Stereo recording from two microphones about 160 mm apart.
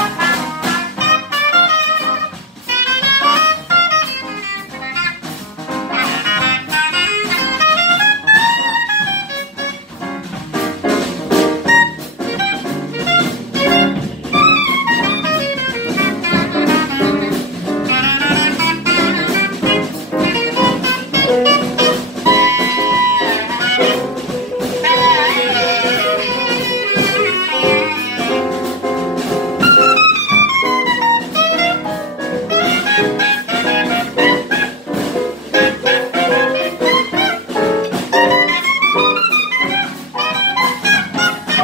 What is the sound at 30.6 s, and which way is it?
Music, 20° right (ahead or behind).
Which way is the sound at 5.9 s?
15° right (ahead or behind).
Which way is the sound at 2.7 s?
15° right (ahead or behind).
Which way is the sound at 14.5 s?
15° right (ahead or behind).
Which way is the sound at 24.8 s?
20° right (ahead or behind).